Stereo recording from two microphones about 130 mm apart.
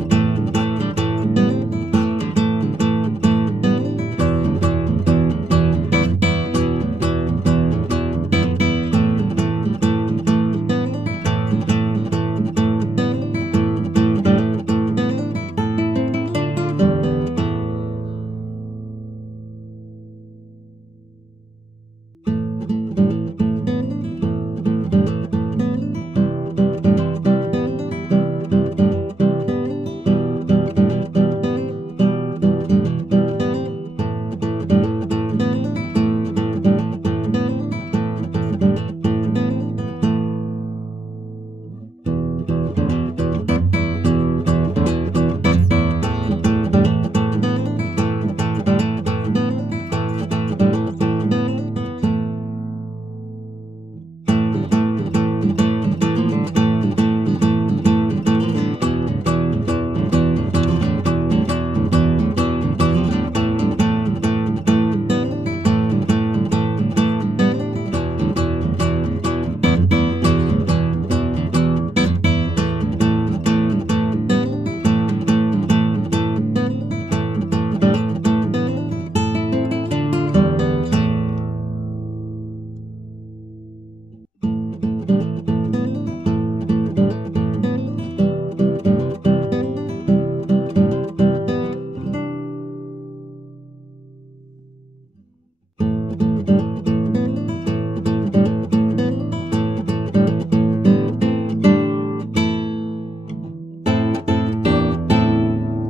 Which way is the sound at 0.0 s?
45° right (ahead or behind).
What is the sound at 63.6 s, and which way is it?
Music, 45° right (ahead or behind).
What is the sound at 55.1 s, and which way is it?
Music, 45° right (ahead or behind).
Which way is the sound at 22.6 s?
50° right (ahead or behind).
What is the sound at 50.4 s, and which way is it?
Music, 50° right (ahead or behind).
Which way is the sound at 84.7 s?
45° right (ahead or behind).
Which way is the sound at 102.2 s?
45° right (ahead or behind).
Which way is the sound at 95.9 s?
40° right (ahead or behind).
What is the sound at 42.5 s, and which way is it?
Music, 55° right (ahead or behind).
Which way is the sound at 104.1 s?
50° right (ahead or behind).